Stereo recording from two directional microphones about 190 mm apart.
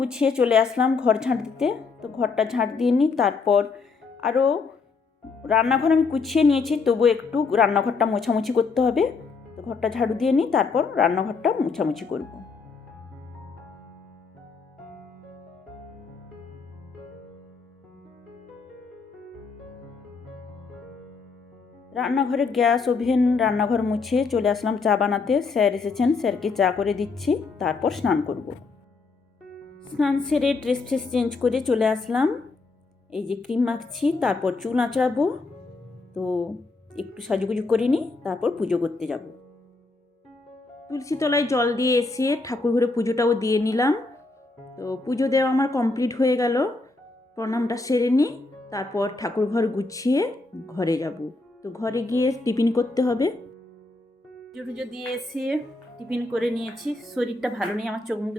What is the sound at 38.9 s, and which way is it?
Speech, centre (ahead or behind).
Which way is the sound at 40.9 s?
15° left (ahead or behind).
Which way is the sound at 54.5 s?
Centre (ahead or behind).